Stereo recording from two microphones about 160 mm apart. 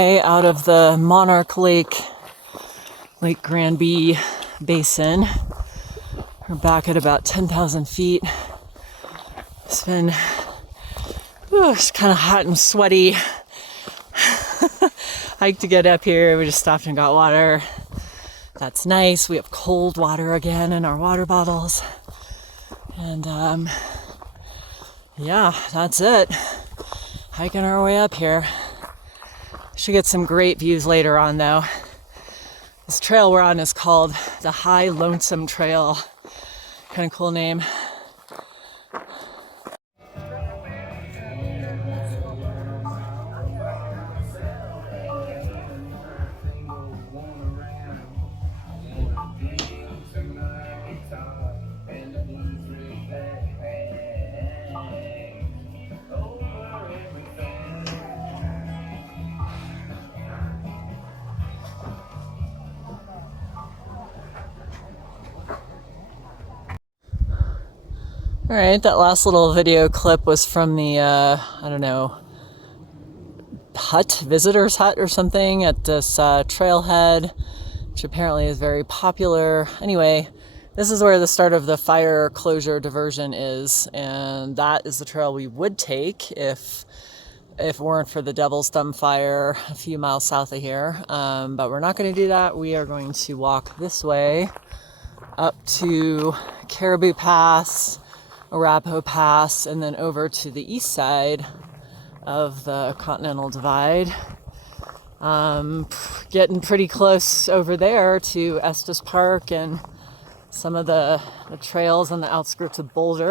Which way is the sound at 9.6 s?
50° right (ahead or behind).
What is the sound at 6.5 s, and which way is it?
Speech, 40° right (ahead or behind).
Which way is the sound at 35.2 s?
50° right (ahead or behind).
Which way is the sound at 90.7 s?
35° right (ahead or behind).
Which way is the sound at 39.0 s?
30° right (ahead or behind).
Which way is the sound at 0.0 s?
35° right (ahead or behind).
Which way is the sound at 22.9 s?
35° right (ahead or behind).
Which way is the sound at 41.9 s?
5° right (ahead or behind).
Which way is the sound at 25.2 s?
45° right (ahead or behind).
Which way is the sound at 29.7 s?
45° right (ahead or behind).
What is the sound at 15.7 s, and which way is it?
Speech, 50° right (ahead or behind).